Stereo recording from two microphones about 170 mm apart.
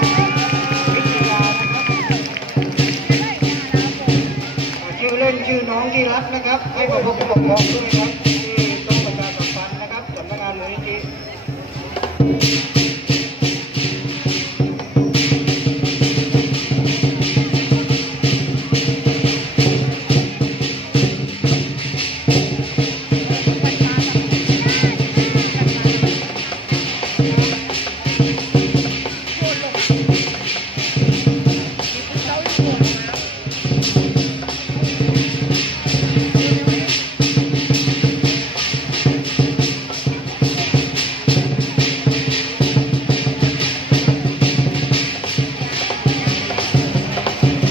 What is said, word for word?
ชื่อเล่นชื่อน้องที่รักนะครับให้บอกผู้ปกครองด้วยครับที่ต้องประชาสัมพันธ์นะครับสำนักงานมูลนิธิ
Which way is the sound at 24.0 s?
35° left (ahead or behind).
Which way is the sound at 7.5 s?
35° left (ahead or behind).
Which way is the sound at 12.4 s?
35° left (ahead or behind).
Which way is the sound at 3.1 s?
35° left (ahead or behind).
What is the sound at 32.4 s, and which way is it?
Music, 30° left (ahead or behind).